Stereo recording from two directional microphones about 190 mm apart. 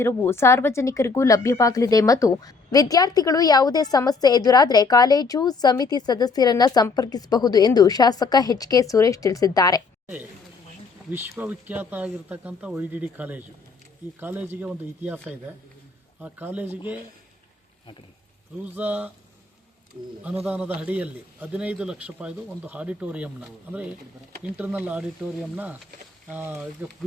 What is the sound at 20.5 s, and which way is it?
A man's voice, 10° right (ahead or behind).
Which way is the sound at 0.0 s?
15° left (ahead or behind).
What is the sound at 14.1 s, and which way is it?
A man's voice, 10° right (ahead or behind).